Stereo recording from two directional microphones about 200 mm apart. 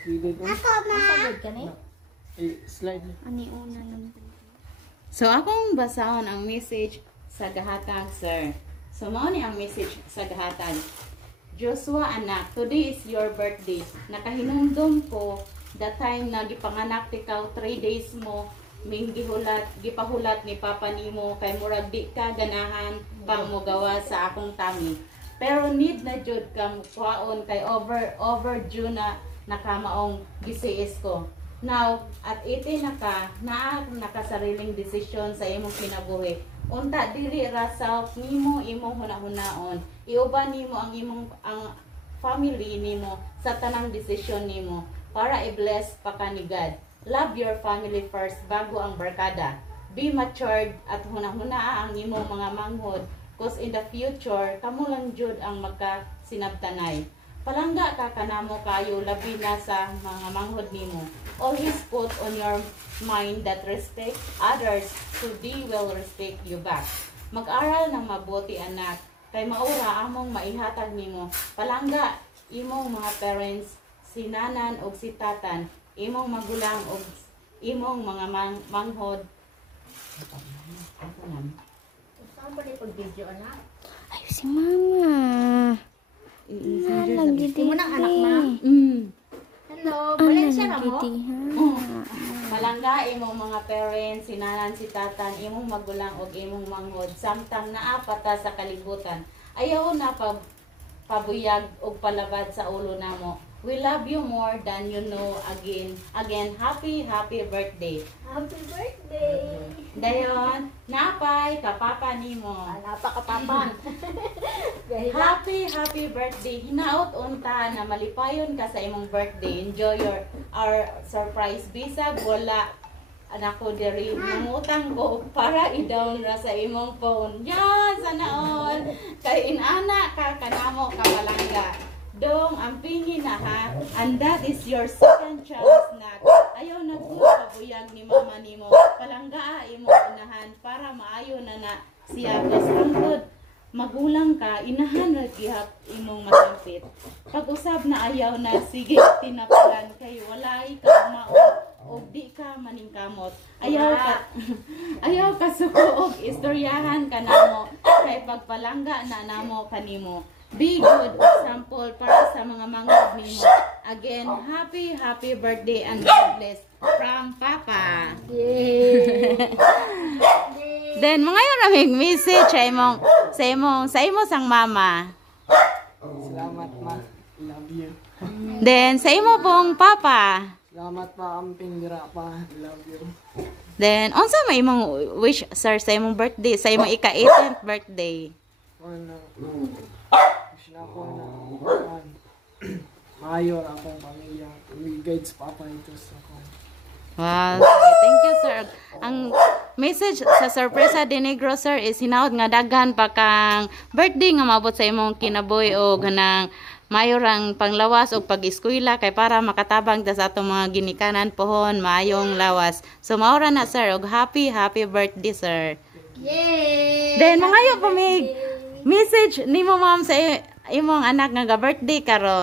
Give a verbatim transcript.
I-slide. Ani una lang. So, akong basahon ang message sa gahatag, sir. So, mao ni ang message sa gahatag. Joshua, anak, today is your birthday. Nakahinumdum ko the time na gipanganak ikaw, three days mo, may gihulat, gipahulat ni Papa nimo kay murag di ka ganahan pang mogawa sa akong tummy. Pero need na jud ka mukhaon kay over overdue na nakamaong G C S ko. Now, at eighteen na ka, naa nakasariling desisyon sa imong kinabuhi. Unta dili ra self nimo imong hunahunaon. Iuban nimo ang imong ang family nimo sa tanang desisyon nimo para i-bless pa ka ni God. Love your family first bago ang barkada. Be matured at hunahunaa ang imong mga manghod, cause in the future kamo lang jud ang magkasinabtanay. Palangga ka kanamo kayo labi na sa mga manghod nimo. Always put on your mind that respect others so they will respect you back. Mag-aral ng mabuti, anak, kay maura among maihatag nimo. Palangga imong mga parents, si nanan o si tatan, imong magulang o imong mga mang manghod. Saan ba pag video, anak? Ay, si mama. Ah, lagi di mo nang anak na. Mm. Hello, balik siya mo. Malangga imong mga parents, sinanan si tatan, imong magulang og imong manghod, samtang naa pata sa kalibutan. Ayaw na pa pabuyag og palabad sa ulo namo. We love you more than you know. Again, again, happy happy birthday. Happy birthday. Dayon, napay kapapa nimo. Napa kapapan. Happy happy birthday. Hinaot unta na malipayon ka sa imong birthday. Enjoy your our surprise. Bisag wala anak ko diri mangutang ko para i-down ra sa imong phone. Ya, sana all. Kay inana ka kanamo ka palangga. Dong, ampingin na ha. And that is your second chance, nak. Ayaw na po pabuyag ni mama nimo. Palangga imo unahan para maayo na na siya. Kasangkod, magulang ka, inahan na gihap imong matampit. Pag-usab na ayaw na, sige, tinapalan kayo. Walay ka maon o di ka maningkamot. Ayaw ka, ayaw ka suko og istoryahan ka namo. Kay pagpalangga na namo kanimo. Be good example para sa mga manghod nimo. Again, happy happy birthday and God bless from Papa. Yay. Then mga yun raming message sa imong sa imong sa imong sang mama. Salamat ma. Love you. Then sa imo pong papa. Salamat pa amping dira pa. Love you. Then unsa may imong wish sir sa imong birthday, sa imong ika-eighteenth birthday? Ano? Wish na ko na maayo ra akong pamilya. Guides papa ito sa ko. Wow, thank you sir. Ang message sa Sorpresa de Negro sir is hinaut nga daghan pa kang birthday nga maabot sa imong kinabuhi o ganang mayorang panglawas o pag-eskwela kay para makatabang ta sa atong mga ginikanan pohon maayong lawas. So maura na sir og happy happy birthday sir. Yay! Then mga yo pa may message nimo ma'am sa imong anak nga birthday karon.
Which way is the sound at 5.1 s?
60° left (ahead or behind).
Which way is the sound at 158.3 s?
20° left (ahead or behind).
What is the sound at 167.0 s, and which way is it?
A woman's voice, 50° left (ahead or behind).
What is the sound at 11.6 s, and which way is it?
A woman's voice, 25° left (ahead or behind).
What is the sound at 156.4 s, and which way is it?
A woman's voice, 30° left (ahead or behind).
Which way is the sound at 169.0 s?
40° left (ahead or behind).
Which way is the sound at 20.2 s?
25° left (ahead or behind).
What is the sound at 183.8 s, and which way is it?
Speech, centre (ahead or behind).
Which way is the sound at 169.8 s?
10° left (ahead or behind).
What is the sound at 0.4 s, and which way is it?
A child's voice, 40° right (ahead or behind).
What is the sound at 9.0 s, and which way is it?
A woman's voice, 30° left (ahead or behind).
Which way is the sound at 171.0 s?
5° left (ahead or behind).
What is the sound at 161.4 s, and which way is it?
A woman's voice, 50° left (ahead or behind).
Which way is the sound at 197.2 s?
Centre (ahead or behind).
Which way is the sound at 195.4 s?
5° right (ahead or behind).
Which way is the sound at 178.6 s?
Centre (ahead or behind).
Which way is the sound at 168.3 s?
55° right (ahead or behind).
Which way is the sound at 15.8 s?
20° left (ahead or behind).